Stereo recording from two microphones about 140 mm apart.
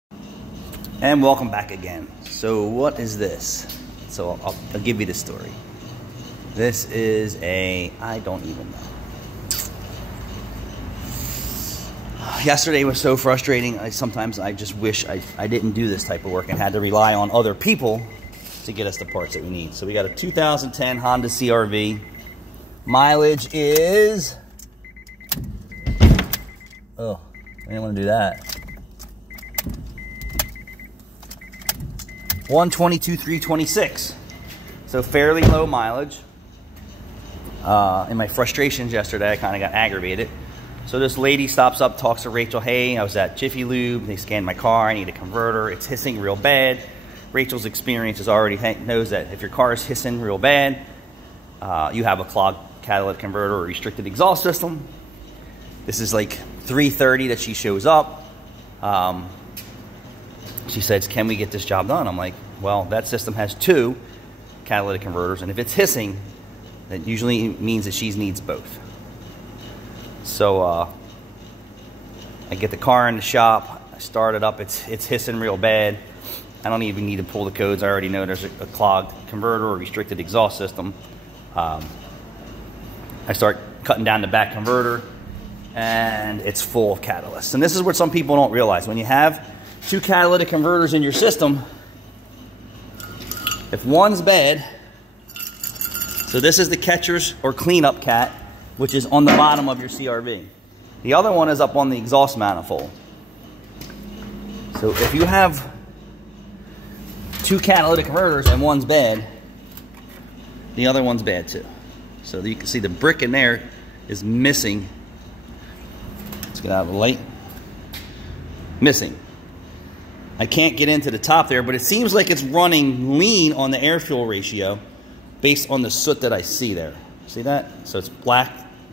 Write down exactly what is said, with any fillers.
And welcome back again. So what is this? So I'll, I'll give you the story. This is a, I don't even know. Yesterday was so frustrating. I sometimes I just wish I, I didn't do this type of work and had to rely on other people to get us the parts that we need. So we got a two thousand ten Honda C R V. Mileage is, oh, I didn't want to do that. one twenty-two three twenty-six. So fairly low mileage. Uh, in my frustrations yesterday, I kind of got aggravated. So this lady stops up, talks to Rachel. Hey, I was at Jiffy Lube. They scanned my car. I need a converter. It's hissing real bad. Rachel's experience is already knows that if your car is hissing real bad, uh, you have a clogged catalytic converter or restricted exhaust system. This is like three thirty that she shows up. Um, she says, can we get this job done? I'm like, well, that system has two catalytic converters, and if it's hissing, that usually means that she needs both. So uh, I get the car in the shop, I start it up, it's, it's hissing real bad. I don't even need to pull the codes. I already know there's a, a clogged converter or restricted exhaust system. Um, I start cutting down the back converter, and it's full of catalysts. And this is what some people don't realize. When you have two catalytic converters in your system, if one's bad, so this is the catcher's or cleanup cat, which is on the bottom of your C R V. The other one is up on the exhaust manifold. So if you have two catalytic converters and one's bad, the other one's bad too. So you can see the brick in there is missing. Let's get out of the light. Missing. I can't get into the top there, but it seems like it's running lean on the air-fuel ratio based on the soot that I see there. See that? So it's black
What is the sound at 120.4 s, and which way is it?
Speech, 30° left (ahead or behind).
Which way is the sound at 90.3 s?
35° left (ahead or behind).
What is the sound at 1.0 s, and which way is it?
Speech, 15° right (ahead or behind).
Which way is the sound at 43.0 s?
Centre (ahead or behind).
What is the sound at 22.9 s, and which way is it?
Speech, 30° left (ahead or behind).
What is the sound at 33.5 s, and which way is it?
Speech, centre (ahead or behind).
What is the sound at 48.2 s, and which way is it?
Speech, 15° left (ahead or behind).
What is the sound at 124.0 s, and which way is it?
Speech, 30° left (ahead or behind).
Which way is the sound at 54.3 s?
15° right (ahead or behind).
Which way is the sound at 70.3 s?
5° left (ahead or behind).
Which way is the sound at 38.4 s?
Centre (ahead or behind).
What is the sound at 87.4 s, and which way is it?
Speech, 10° left (ahead or behind).